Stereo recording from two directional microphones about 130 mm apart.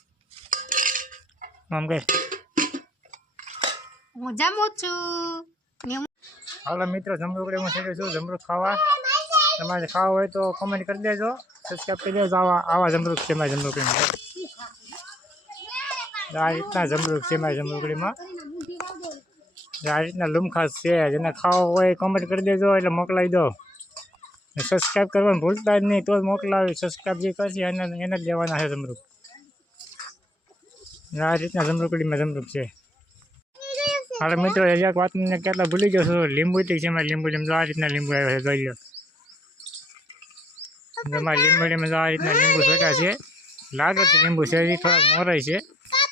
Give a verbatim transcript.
Mam guys. મજામાં છું. હાલો મિત્રો, જમરૂકડે હું થઈ છું જમરૂક ખાવા. તમારે ખાવા હોય તો કોમેન્ટ કરી દેજો, સબસ્ક્રાઈબ કરી દેજો. આવા આવા જમરૂક છે મારી જમરૂકડીમાં. આ રીતના જમરૂક છે મારી જમરૂકડીમાં. આ રીતના લુમખાસ છે. જેને ખાવા હોય કોમેન્ટ કરી દેજો એટલે મોકલાવી દો. સબસ્ક્રાઈબ કરવાનું ભૂલતા જ નહીં, તો જ મોકલાવી. સબસ્ક્રાઈબ જે કરશે એને એને જ લેવાના છે જમરૂક. આ રીતના જમરૂકડીમાં જમરૂક છે. હાલ મિત્રો એક વાત મને કેટલા ભૂલી ગયો છું. લીંબુડી છે મારી લીંબુડીમાં. જો આ રીતના લીંબુ આવ્યા છે, જોઈ લો. મારી લીંબુડીમાં જો આ રીતના લીંબુ છોટા છે. લાગે છે લીંબુ છે, થોડાક મોરાય છે.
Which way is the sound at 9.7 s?
5° right (ahead or behind).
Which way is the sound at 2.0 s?
90° right.